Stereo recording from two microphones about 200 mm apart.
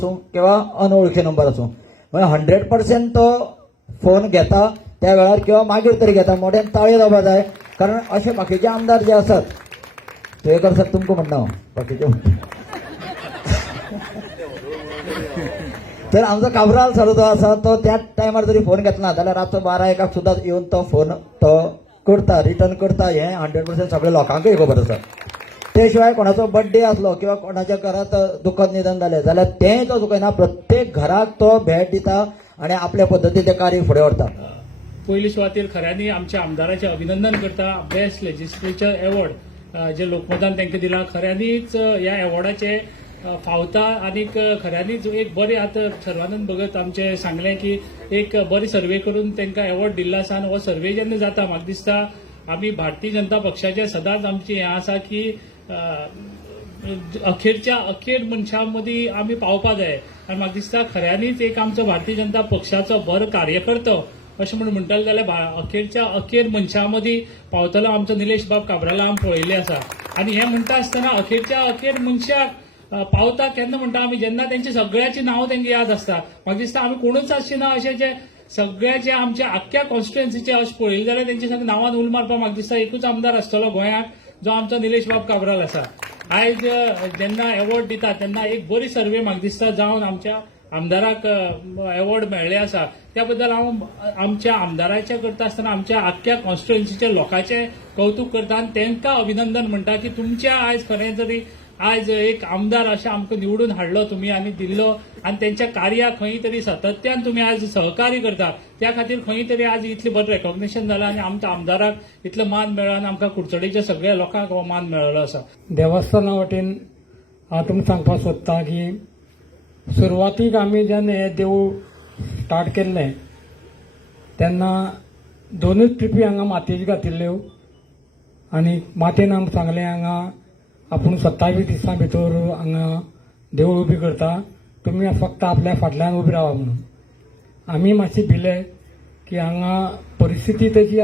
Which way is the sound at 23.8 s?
15° left (ahead or behind).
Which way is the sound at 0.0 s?
15° left (ahead or behind).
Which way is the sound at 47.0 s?
55° left (ahead or behind).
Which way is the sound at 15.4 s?
10° right (ahead or behind).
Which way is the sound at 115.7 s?
10° left (ahead or behind).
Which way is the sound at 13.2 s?
15° left (ahead or behind).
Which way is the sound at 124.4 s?
10° left (ahead or behind).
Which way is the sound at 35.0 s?
60° left (ahead or behind).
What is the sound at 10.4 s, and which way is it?
Speech, 15° left (ahead or behind).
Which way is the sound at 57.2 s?
60° left (ahead or behind).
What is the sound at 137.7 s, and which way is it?
A man's voice, 10° left (ahead or behind).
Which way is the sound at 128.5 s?
10° left (ahead or behind).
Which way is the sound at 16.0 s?
15° left (ahead or behind).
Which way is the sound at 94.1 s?
60° left (ahead or behind).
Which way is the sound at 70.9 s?
60° left (ahead or behind).